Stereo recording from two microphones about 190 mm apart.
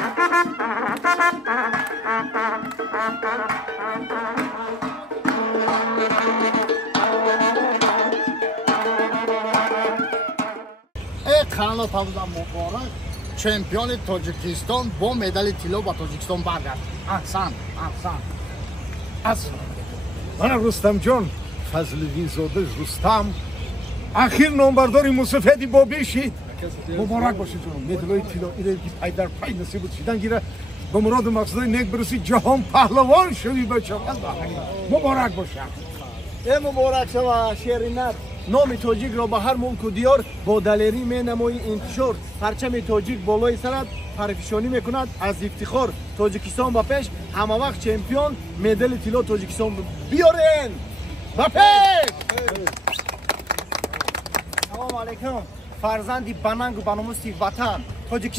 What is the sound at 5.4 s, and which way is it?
Music, 30° left (ahead or behind).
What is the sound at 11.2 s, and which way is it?
Vehicle, 20° left (ahead or behind).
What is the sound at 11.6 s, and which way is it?
Speech, centre (ahead or behind).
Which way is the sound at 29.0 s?
5° left (ahead or behind).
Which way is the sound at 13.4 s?
Centre (ahead or behind).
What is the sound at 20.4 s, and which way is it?
A man's voice, centre (ahead or behind).